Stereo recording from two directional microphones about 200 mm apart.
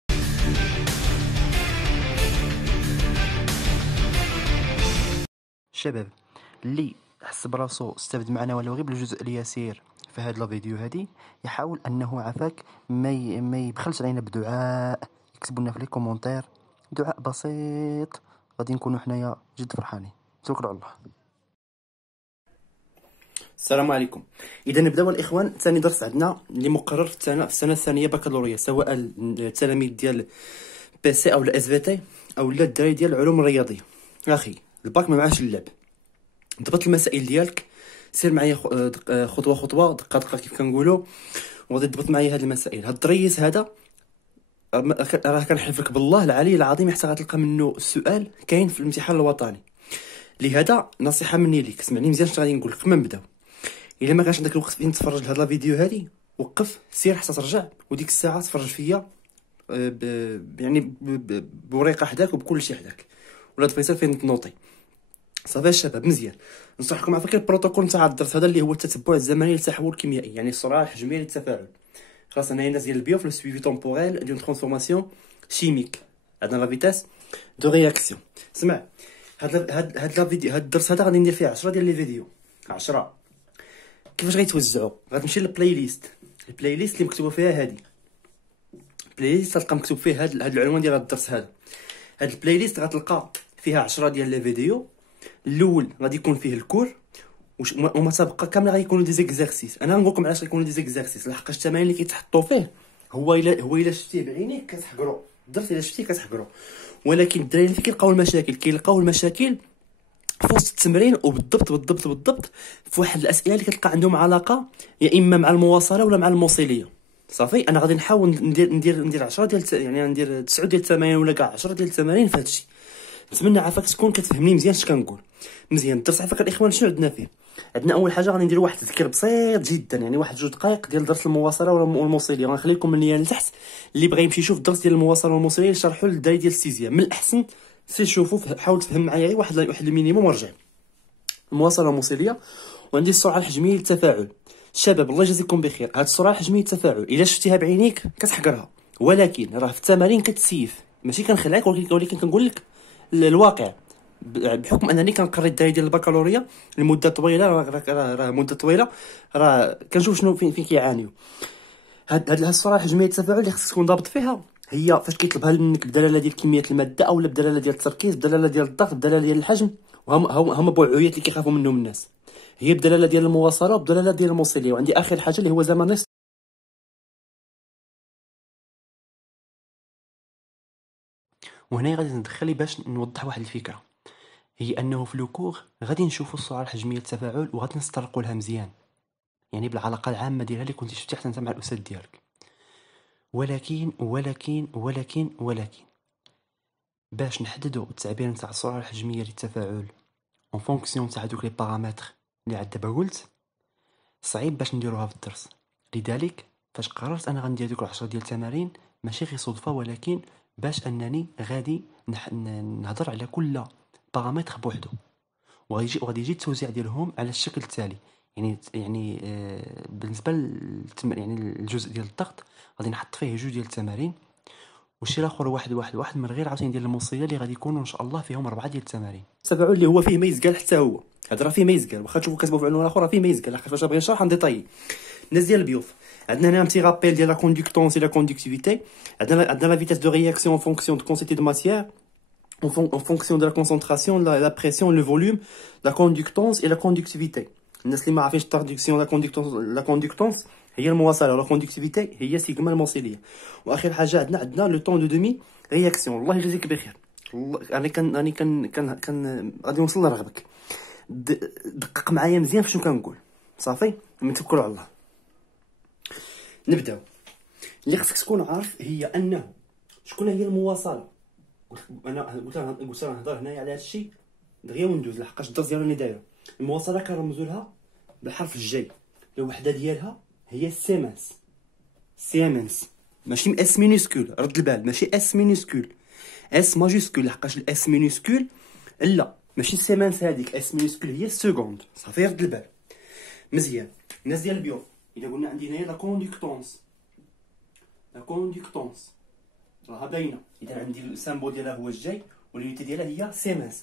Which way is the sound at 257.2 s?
5° left (ahead or behind).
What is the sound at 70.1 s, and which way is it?
Speech, 50° left (ahead or behind).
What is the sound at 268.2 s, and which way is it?
Speech, 35° right (ahead or behind).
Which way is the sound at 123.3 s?
30° left (ahead or behind).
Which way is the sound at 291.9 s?
50° left (ahead or behind).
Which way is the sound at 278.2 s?
40° right (ahead or behind).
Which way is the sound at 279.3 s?
30° right (ahead or behind).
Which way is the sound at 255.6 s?
15° left (ahead or behind).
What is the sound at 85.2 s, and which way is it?
Speech, 50° left (ahead or behind).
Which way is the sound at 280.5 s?
30° right (ahead or behind).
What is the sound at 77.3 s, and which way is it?
Speech, 30° left (ahead or behind).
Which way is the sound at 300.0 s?
25° left (ahead or behind).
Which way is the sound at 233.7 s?
30° left (ahead or behind).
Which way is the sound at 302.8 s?
40° left (ahead or behind).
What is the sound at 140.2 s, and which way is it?
Speech, 50° left (ahead or behind).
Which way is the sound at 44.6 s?
35° left (ahead or behind).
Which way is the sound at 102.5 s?
20° left (ahead or behind).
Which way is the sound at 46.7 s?
50° left (ahead or behind).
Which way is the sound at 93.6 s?
50° left (ahead or behind).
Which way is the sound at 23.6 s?
10° left (ahead or behind).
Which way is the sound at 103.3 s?
35° left (ahead or behind).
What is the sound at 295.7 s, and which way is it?
Speech, 25° left (ahead or behind).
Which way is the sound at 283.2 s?
45° left (ahead or behind).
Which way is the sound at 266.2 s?
25° left (ahead or behind).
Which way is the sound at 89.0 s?
50° left (ahead or behind).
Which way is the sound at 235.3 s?
55° left (ahead or behind).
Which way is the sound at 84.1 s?
50° left (ahead or behind).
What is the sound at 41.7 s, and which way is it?
Speech, 35° left (ahead or behind).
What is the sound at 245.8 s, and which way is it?
Speech, 25° left (ahead or behind).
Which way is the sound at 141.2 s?
20° left (ahead or behind).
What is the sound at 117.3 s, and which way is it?
Speech, 50° left (ahead or behind).